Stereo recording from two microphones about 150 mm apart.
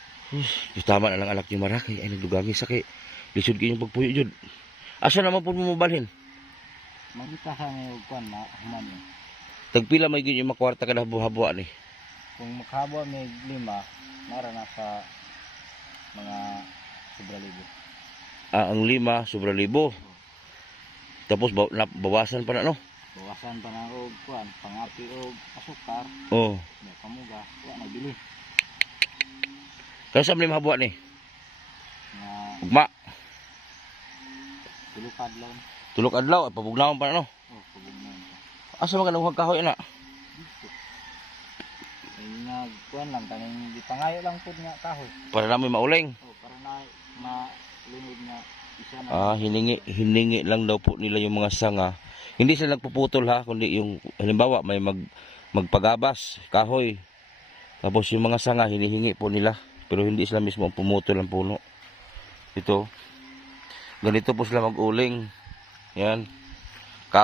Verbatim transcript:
Uh, tama na lang anak ni Mara kay ay nagdugangi sa kay lisod kayong pagpuyo jud. Asa naman po mo mabalhin? Magita sa may ugkuan na human ni. Tagpila may gyud yung makwarta kada habo-habo ni. Kung makahabo may lima, mara na sa mga sobra libo. Ah, ang lima sobra libo. Tapos bawasan pa na no? Bawasan pa na og kuan, pangapi og asukar. Oh. May kamuga, wa na bili. Kaya sa lima habo ni? Na ugma. Tulok adlaw. Tulok adlaw, pabugnawon pa na no? Oh, pabugnawon pa. Asa man kanang kahoy na? Ay nag kuan lang kaning gipangayo lang pud nga kahoy. Para na may mauling. Oh, para na malunod nga isa na. Ah, hiningi hiningi lang daw po nila yung mga sanga. Hindi sila nagpuputol ha, kundi yung halimbawa may mag magpagabas kahoy. Tapos yung mga sanga hinihingi po nila, pero hindi sila mismo ang pumutol ng puno. Ito. Ganito po sila mag-uling. Yan.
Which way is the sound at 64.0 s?
Centre (ahead or behind).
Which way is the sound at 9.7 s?
25° left (ahead or behind).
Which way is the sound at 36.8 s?
25° left (ahead or behind).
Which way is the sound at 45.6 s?
15° left (ahead or behind).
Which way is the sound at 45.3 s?
Centre (ahead or behind).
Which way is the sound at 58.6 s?
30° left (ahead or behind).